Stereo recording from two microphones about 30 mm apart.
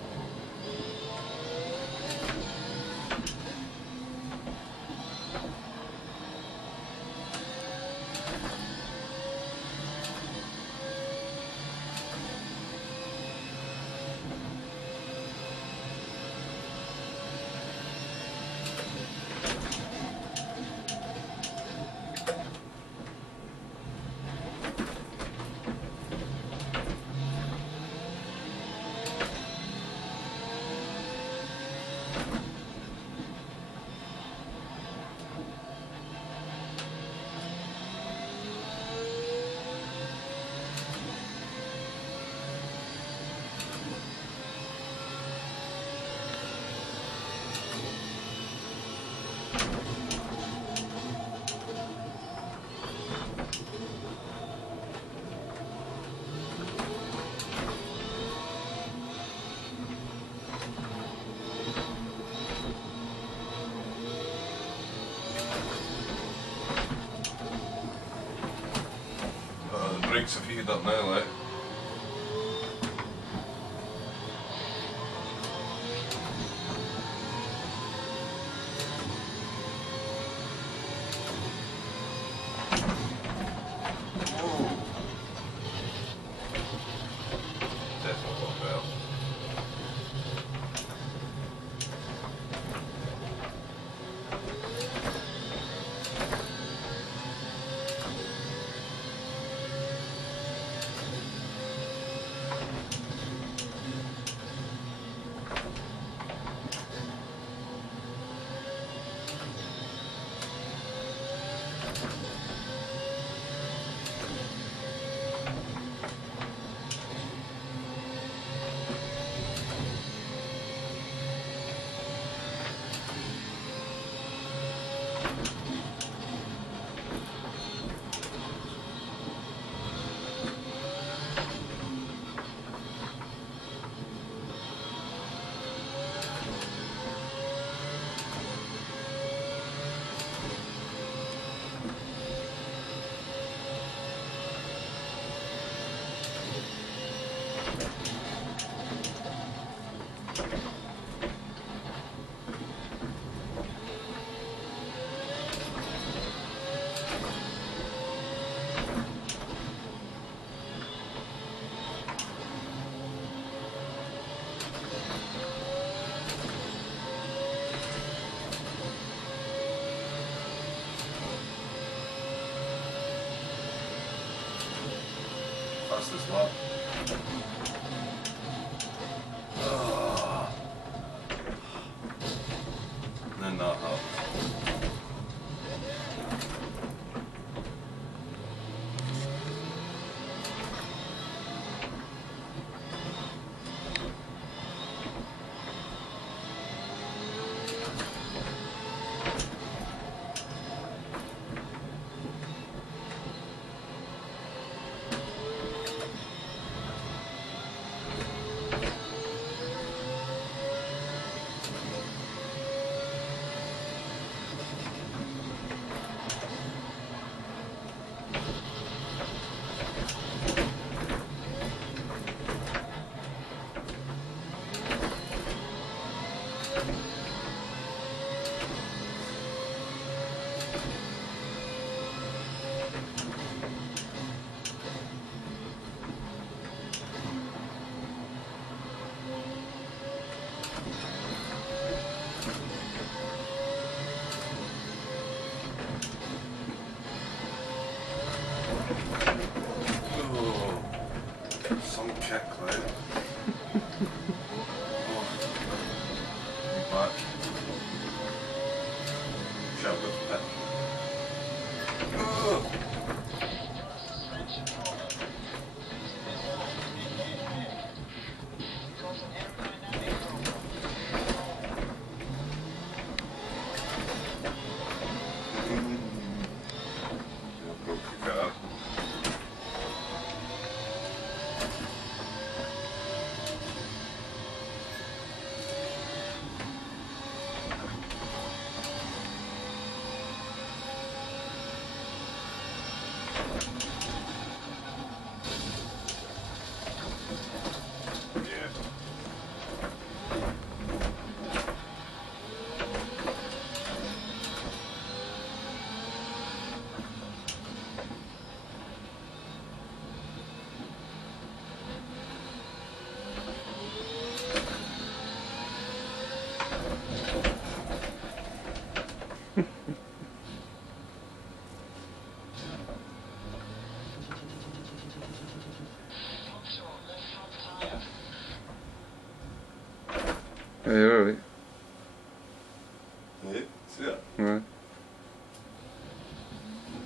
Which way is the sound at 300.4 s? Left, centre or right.
Centre.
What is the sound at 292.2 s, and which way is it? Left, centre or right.
Vehicle, left.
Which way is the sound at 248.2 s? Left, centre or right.
Left.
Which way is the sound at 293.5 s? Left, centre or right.
Left.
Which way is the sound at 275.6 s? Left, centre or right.
Left.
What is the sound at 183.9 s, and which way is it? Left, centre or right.
Vehicle, left.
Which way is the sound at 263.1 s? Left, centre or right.
Centre.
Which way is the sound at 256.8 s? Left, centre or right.
Left.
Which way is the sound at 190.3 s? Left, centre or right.
Left.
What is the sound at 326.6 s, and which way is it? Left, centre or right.
Vehicle, centre.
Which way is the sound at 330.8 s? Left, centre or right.
Right.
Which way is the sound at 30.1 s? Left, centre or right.
Left.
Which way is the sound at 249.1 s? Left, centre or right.
Centre.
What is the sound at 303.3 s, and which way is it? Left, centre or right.
Printer, left.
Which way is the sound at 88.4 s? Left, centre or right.
Left.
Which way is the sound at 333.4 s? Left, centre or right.
Left.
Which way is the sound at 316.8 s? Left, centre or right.
Centre.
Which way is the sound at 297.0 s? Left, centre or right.
Left.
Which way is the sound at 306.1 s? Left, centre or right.
Left.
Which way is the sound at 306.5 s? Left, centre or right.
Left.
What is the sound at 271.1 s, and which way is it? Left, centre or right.
Music, left.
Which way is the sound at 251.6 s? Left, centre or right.
Left.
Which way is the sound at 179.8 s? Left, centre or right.
Left.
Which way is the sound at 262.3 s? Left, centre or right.
Centre.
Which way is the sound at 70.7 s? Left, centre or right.
Left.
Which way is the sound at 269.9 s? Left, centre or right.
Centre.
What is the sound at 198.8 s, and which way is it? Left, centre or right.
Printer, left.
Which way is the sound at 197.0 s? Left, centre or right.
Left.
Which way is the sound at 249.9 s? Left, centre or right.
Left.